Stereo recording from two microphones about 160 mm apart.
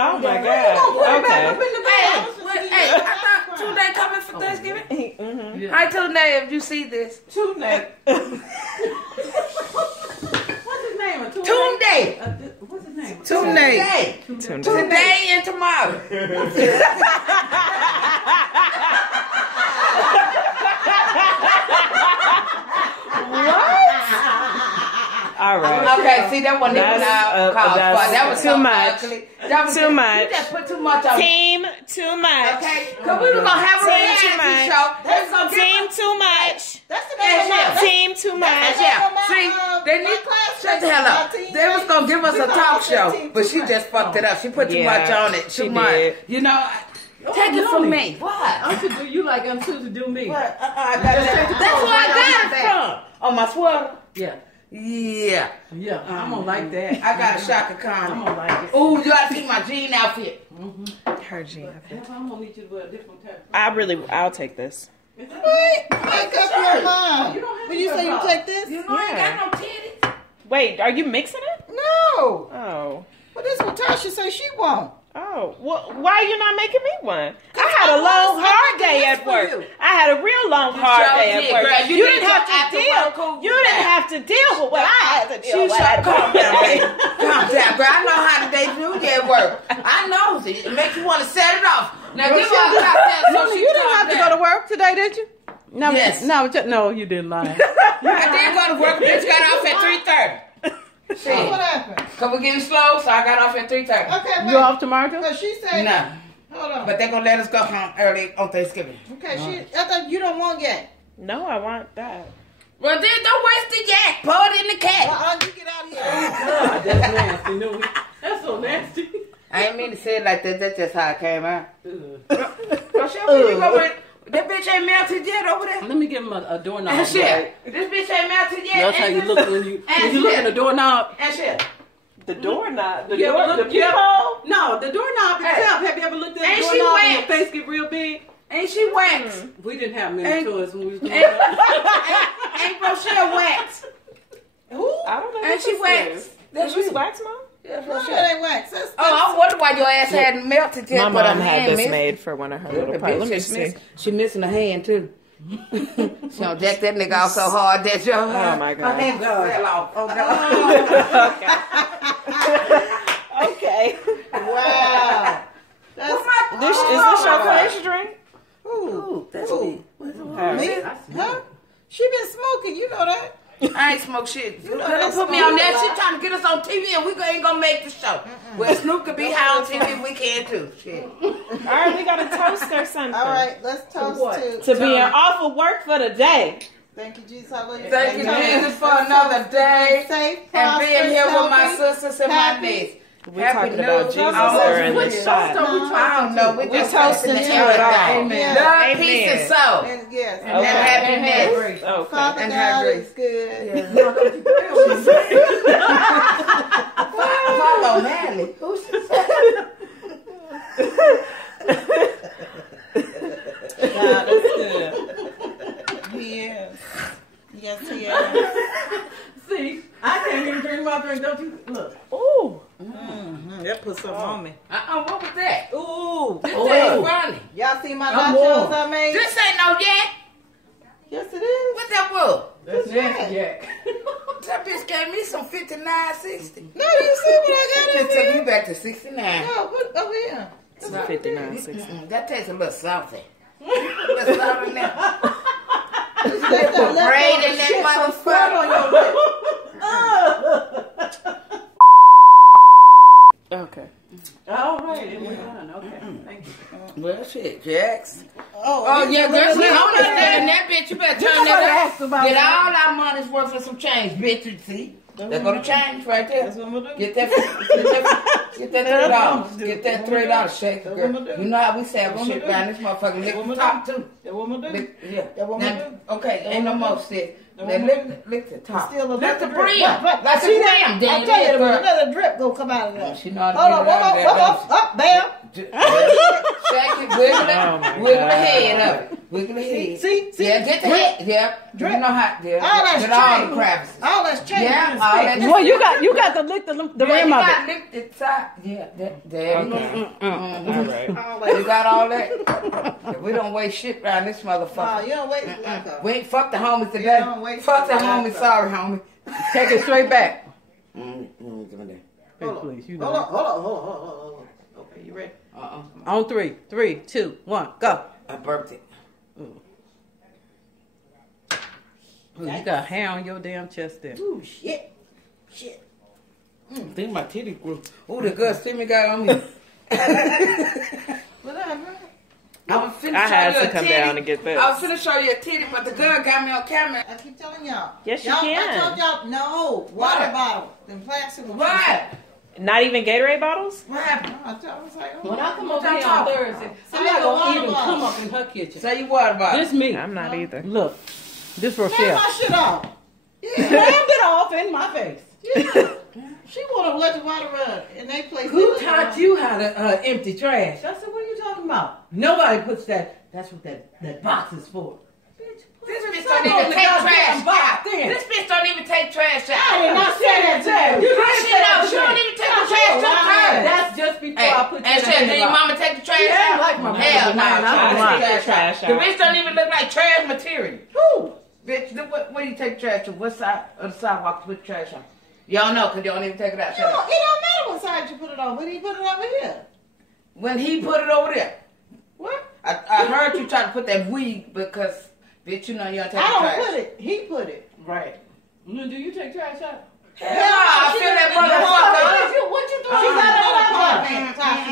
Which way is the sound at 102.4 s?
65° left (ahead or behind).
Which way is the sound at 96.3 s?
5° left (ahead or behind).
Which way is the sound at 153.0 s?
30° right (ahead or behind).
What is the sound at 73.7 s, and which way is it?
A woman's voice, 35° left (ahead or behind).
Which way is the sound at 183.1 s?
25° left (ahead or behind).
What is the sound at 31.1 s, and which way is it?
A woman's voice, 45° left (ahead or behind).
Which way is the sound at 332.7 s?
70° left (ahead or behind).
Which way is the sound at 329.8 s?
20° left (ahead or behind).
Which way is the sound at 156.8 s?
5° right (ahead or behind).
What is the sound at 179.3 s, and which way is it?
A woman's voice, centre (ahead or behind).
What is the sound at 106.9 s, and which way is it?
A man's voice, 80° left.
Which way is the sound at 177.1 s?
10° right (ahead or behind).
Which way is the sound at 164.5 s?
30° left (ahead or behind).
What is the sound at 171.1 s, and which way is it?
A woman's voice, 35° left (ahead or behind).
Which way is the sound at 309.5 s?
10° right (ahead or behind).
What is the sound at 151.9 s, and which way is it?
A man's voice, 15° right (ahead or behind).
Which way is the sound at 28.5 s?
20° left (ahead or behind).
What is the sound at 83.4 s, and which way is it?
A woman's voice, 5° right (ahead or behind).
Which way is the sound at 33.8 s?
20° left (ahead or behind).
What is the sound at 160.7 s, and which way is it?
A man's voice, 15° right (ahead or behind).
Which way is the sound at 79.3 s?
10° right (ahead or behind).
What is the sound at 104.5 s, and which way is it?
A woman's voice, 20° right (ahead or behind).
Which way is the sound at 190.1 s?
15° left (ahead or behind).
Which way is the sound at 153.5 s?
45° right (ahead or behind).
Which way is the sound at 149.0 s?
Centre (ahead or behind).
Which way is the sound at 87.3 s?
15° left (ahead or behind).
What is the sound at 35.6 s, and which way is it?
A woman's voice, 50° left (ahead or behind).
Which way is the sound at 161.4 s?
40° left (ahead or behind).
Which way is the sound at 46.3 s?
45° right (ahead or behind).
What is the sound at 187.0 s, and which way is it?
A woman's voice, 20° left (ahead or behind).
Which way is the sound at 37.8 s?
45° left (ahead or behind).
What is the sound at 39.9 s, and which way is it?
A woman's voice, 5° right (ahead or behind).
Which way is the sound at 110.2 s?
70° left (ahead or behind).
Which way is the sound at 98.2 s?
75° left (ahead or behind).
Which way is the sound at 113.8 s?
15° left (ahead or behind).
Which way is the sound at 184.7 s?
35° right (ahead or behind).